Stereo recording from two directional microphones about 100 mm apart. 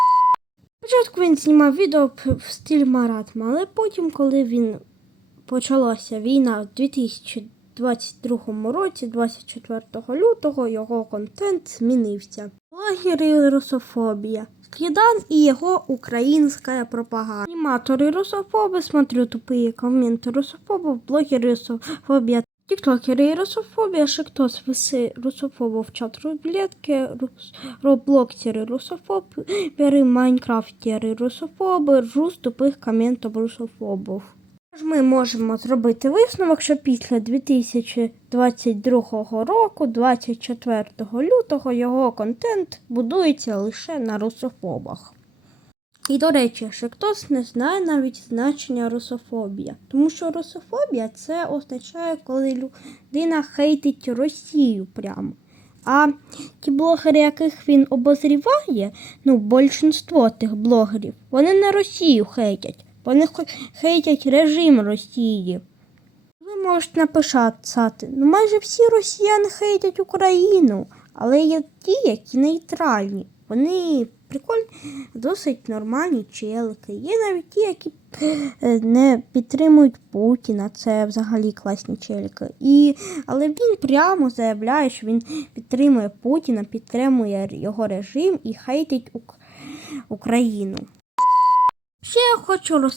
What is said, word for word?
Спочатку він знімав відео в стилі маратма, але потім, коли він почалася війна в дві тисячі двадцять другому році, двадцять четвертого лютого, його контент змінився. Блогери і русофобія. Слідан і його українська пропаганда. Аніматори русофоби, смотрю тупые комменти русофобов, блогери русофобія. Тіктокери і русофобія, Шиктос веси русофобов в чат рулетки, роблоксери русофоби, майнкрафтери русофоби, жу з тупих коментів русофобов. Ми можемо зробити висновок, що після дві тисячі двадцять другого року, двадцять четвертого лютого, його контент будується лише на русофобах. І, до речі, Шиктос не знає навіть значення русофобія. Тому що русофобія – це означає, коли людина хейтить Росію прямо. А ті блогери, яких він обозріває, ну, більшинство тих блогерів, вони не Росію хейтять. Вони хейтять режим Росії. Ви можете написати, ну майже всі росіяни хейтять Україну, але є ті, які нейтральні. Вони прикольні, досить нормальні челики. Є навіть ті, які не підтримують Путіна, це взагалі класні челики. І, але він прямо заявляє, що він підтримує Путіна, підтримує його режим і хейтить Ук... Україну. Ще я хочу розповісти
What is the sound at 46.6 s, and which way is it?
Speech, 30° right (ahead or behind).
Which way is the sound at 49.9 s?
40° right (ahead or behind).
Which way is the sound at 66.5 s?
45° right (ahead or behind).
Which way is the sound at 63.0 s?
35° right (ahead or behind).